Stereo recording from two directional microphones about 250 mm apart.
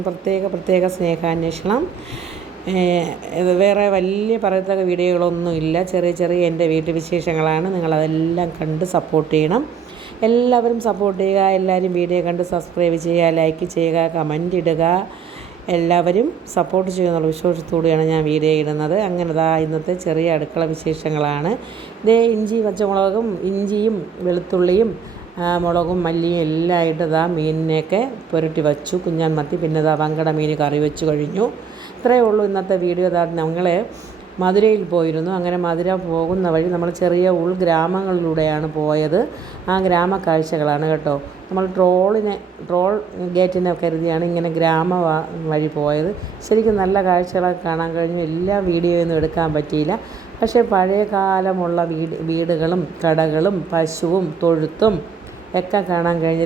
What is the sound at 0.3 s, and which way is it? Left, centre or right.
Speech, right.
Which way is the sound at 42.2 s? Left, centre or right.
Centre.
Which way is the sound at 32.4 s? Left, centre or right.
Centre.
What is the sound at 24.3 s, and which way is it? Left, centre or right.
Speech, centre.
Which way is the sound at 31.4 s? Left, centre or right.
Centre.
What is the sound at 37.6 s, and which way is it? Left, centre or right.
A woman's voice, centre.